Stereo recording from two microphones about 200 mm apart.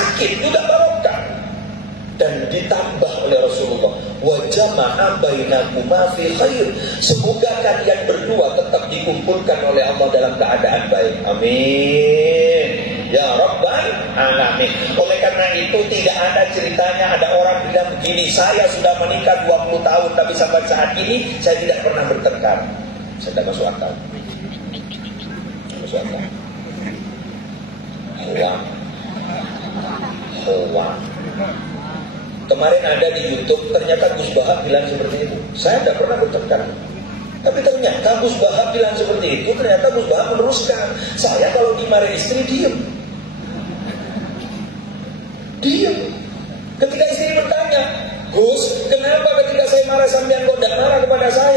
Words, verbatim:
sakit, tidak barokah. Dan ditambah oleh Rasulullah, wa jama'a bainakuma fi khair. Semoga kalian berdua tetap dikumpulkan oleh Allah dalam keadaan baik. Amin ya Rabbal Alamin. Oleh karena itu tidak ada ceritanya ada orang bilang begini, saya sudah menikah dua puluh tahun tapi sampai saat ini saya tidak pernah bertengkar. Saya tidak masuk akal. Masuk akal. Hoang. Hoang. Kemarin ada di YouTube, ternyata Gus Bahak bilang seperti itu. Saya tidak pernah bertengkar. Tapi ternyata Gus Bahak bilang seperti itu, ternyata Gus Bahak meneruskan. Saya kalau dimarahi istri, diem. Diem. Ketika istri bertanya, Gus, kenapa ketika saya marah sampean kok tidak marah kepada saya?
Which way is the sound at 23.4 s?
50° right (ahead or behind).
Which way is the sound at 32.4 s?
55° right (ahead or behind).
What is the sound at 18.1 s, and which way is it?
A man's voice, 50° right (ahead or behind).